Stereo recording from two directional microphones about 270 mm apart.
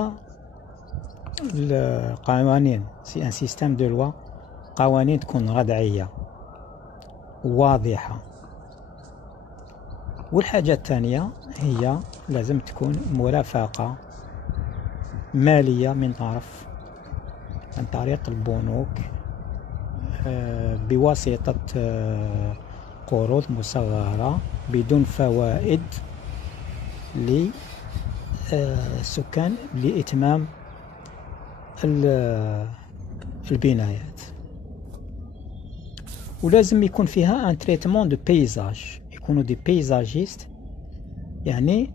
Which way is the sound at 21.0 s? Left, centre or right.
Left.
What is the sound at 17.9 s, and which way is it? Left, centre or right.
Speech, left.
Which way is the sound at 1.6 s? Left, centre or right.
Left.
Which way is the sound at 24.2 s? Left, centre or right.
Left.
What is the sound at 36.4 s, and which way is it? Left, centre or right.
Speech, left.